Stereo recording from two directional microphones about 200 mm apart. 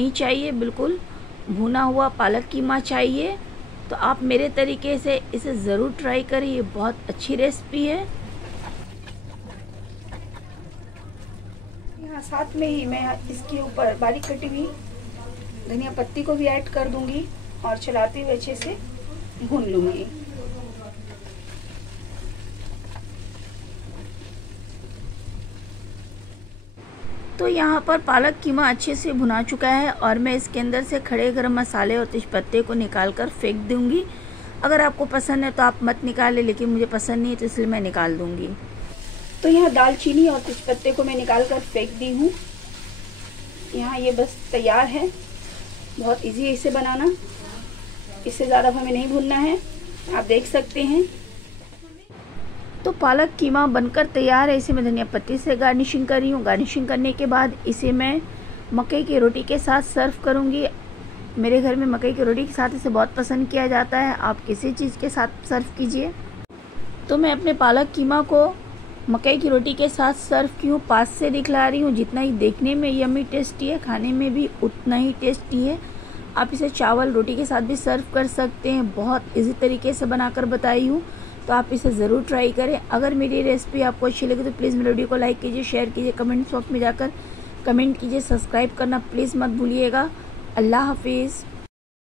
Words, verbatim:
नहीं चाहिए, बिल्कुल भुना हुआ पालक कीमा चाहिए। तो आप मेरे तरीके से इसे ज़रूर ट्राई करें, ये बहुत अच्छी रेसिपी है। यहाँ साथ में ही मैं इसके ऊपर बारीक कटी हुई धनिया पत्ती को भी ऐड कर दूंगी और चलाते हुए अच्छे से भून लूंगी। तो यहाँ पर पालक कीमा अच्छे से भुना चुका है और मैं इसके अंदर से खड़े गरम मसाले और तेजपत्ते को निकाल कर फेंक दूंगी। अगर आपको पसंद है तो आप मत निकालें, लेकिन मुझे पसंद नहीं है तो इसलिए मैं निकाल दूंगी। तो यहाँ दालचीनी और तेजपत्ते को मैं निकाल कर फेंक दी हूँ। यहाँ ये बस तैयार है, बहुत इजी है इसे बनाना, इससे ज़्यादा हमें नहीं भूनना है, आप देख सकते हैं। तो पालक कीमा बनकर तैयार है। इसे मैं धनिया पत्ती से गार्निशिंग कर रही हूँ। गार्निशिंग करने के बाद इसे मैं मकई की रोटी के साथ सर्व करूँगी। मेरे घर में मकई की रोटी के साथ इसे बहुत पसंद किया जाता है, आप किसी चीज़ के साथ सर्व कीजिए। तो मैं अपने पालक कीमा को मकई की रोटी के साथ सर्व की हूँ। पास से दिखला रही हूँ। जितना ही देखने में यम्मी टेस्टी है, खाने में भी उतना ही टेस्टी है। आप इसे चावल रोटी के साथ भी सर्व कर सकते हैं। बहुत इजी तरीके से बनाकर बताई हूँ, तो आप इसे ज़रूर ट्राई करें। अगर मेरी रेसिपी आपको अच्छी लगे तो प्लीज़ मेरे वीडियो को लाइक कीजिए, शेयर कीजिए, कमेंट बॉक्स में जाकर कमेंट कीजिए, सब्सक्राइब करना प्लीज़ मत भूलिएगा। अल्लाह हाफिज़।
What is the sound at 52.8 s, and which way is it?
A woman's voice, 15° left (ahead or behind).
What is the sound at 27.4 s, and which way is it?
A woman's voice, 10° left (ahead or behind).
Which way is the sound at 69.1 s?
15° left (ahead or behind).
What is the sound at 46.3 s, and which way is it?
Speech, 45° left (ahead or behind).